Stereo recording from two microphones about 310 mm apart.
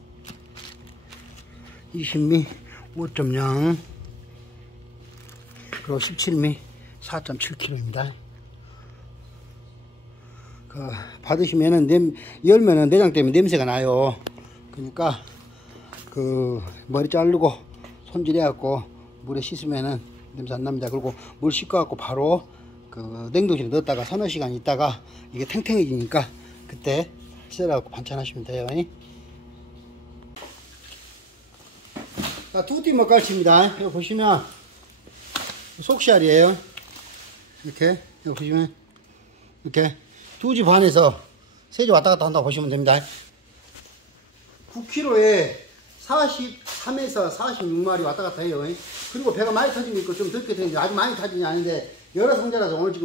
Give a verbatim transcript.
이십 미 오 점 영 그리고 십칠 미 사 점 칠 킬로그램입니다. 그 받으시면은 냄, 열면은 내장 때문에 냄새가 나요. 그러니까 그 머리 자르고 손질해 갖고 물에 씻으면은 냄새 안 납니다. 그리고 물 씻고 갖고 바로 그 냉동실에 넣었다가 서너 시간 있다가 이게 탱탱해지니까 그때 썰어 갖고 반찬하시면 돼요. 자, 두띠 먹갈치입니다. 여기 보시면 속시알이에요. 이렇게 여기 보시면 이렇게 두 지 반에서 세 지 왔다 갔다 한다고 보시면 됩니다. 구 킬로그램에 사십삼에서 사십육 마리 왔다 갔다 해요. 그리고 배가 많이 터지니까 좀 덜게 되는데 아주 많이 터지는 아닌데 여러 상자라서 오늘 지금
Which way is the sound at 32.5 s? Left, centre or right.
Right.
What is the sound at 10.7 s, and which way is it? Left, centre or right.
Speech, centre.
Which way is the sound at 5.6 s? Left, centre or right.
Centre.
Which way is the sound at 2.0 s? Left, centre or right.
Centre.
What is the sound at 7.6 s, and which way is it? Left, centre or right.
Speech, centre.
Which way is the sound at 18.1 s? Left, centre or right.
Centre.